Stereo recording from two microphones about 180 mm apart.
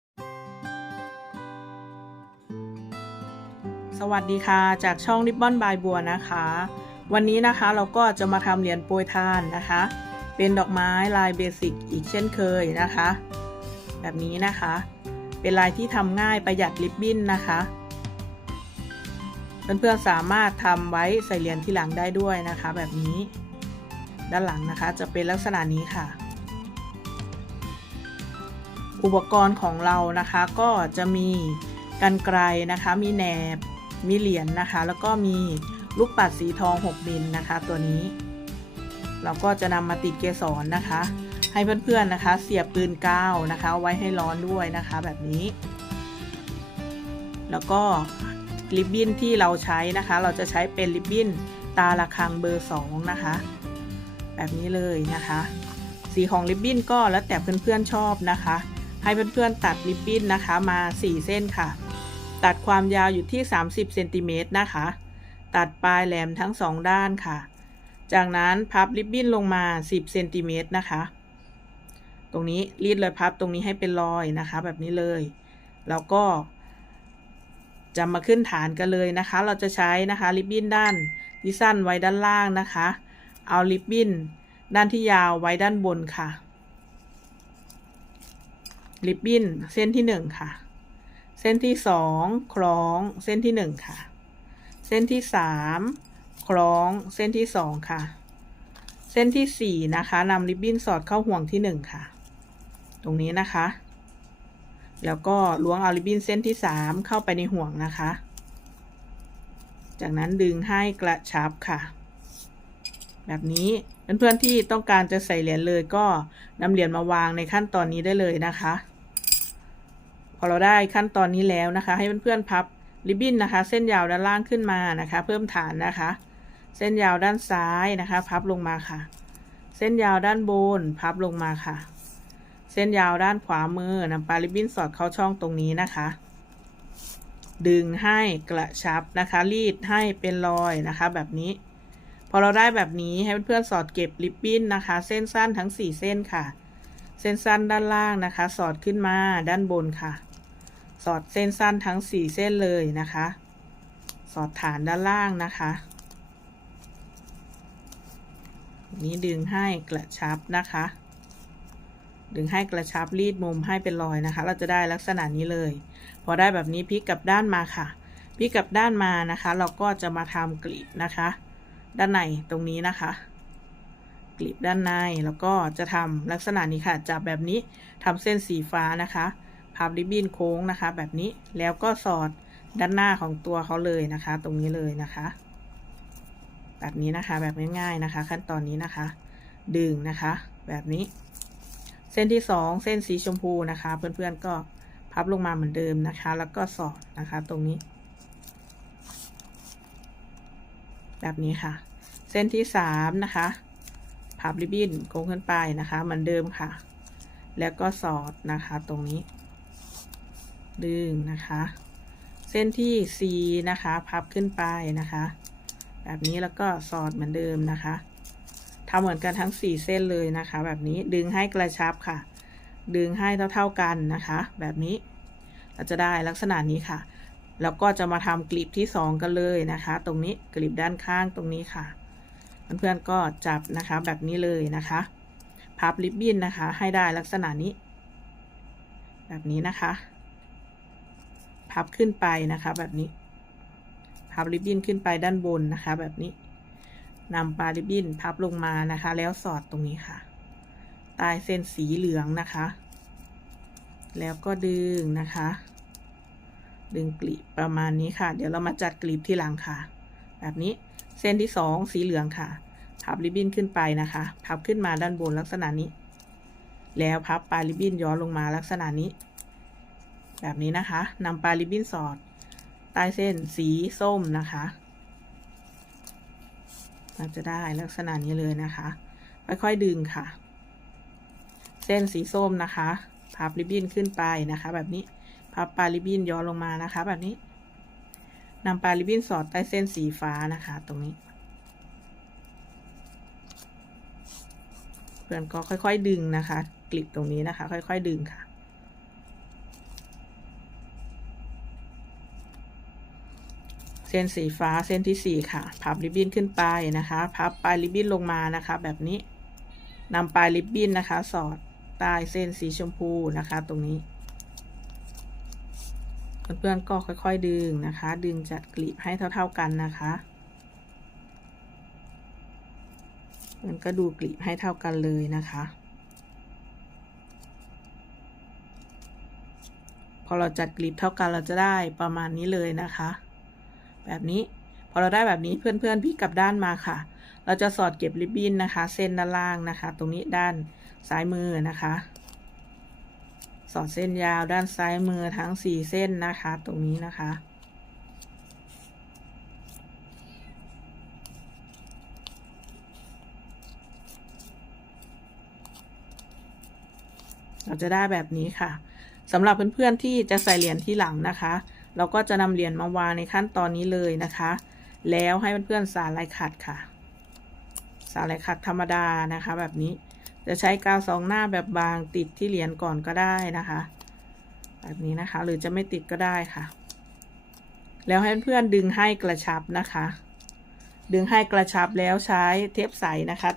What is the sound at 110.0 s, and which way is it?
Speech, 5° left (ahead or behind).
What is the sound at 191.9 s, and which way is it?
Speech, 5° left (ahead or behind).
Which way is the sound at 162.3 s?
5° left (ahead or behind).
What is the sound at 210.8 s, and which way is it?
Speech, 10° left (ahead or behind).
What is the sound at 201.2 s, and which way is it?
Speech, 5° left (ahead or behind).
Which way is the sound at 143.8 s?
5° left (ahead or behind).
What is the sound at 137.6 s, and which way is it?
A woman's voice, 5° left (ahead or behind).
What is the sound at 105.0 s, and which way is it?
Speech, 5° left (ahead or behind).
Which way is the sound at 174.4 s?
5° left (ahead or behind).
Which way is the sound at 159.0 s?
5° left (ahead or behind).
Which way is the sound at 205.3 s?
10° left (ahead or behind).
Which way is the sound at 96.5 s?
5° left (ahead or behind).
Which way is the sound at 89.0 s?
5° left (ahead or behind).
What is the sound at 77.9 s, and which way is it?
Speech, centre (ahead or behind).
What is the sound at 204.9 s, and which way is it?
Speech, 20° left (ahead or behind).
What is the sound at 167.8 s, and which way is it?
Speech, 5° left (ahead or behind).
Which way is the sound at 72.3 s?
5° left (ahead or behind).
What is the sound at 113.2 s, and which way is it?
Speech, 5° left (ahead or behind).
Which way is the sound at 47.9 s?
Centre (ahead or behind).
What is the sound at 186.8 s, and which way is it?
Speech, 10° left (ahead or behind).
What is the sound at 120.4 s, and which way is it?
A woman's voice, 5° left (ahead or behind).